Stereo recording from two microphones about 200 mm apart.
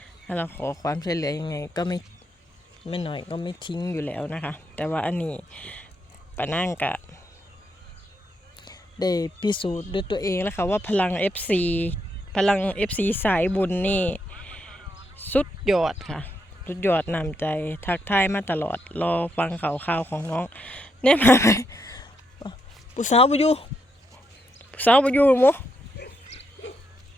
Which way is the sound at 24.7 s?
5° left (ahead or behind).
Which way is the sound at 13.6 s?
10° left (ahead or behind).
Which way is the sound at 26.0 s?
65° left (ahead or behind).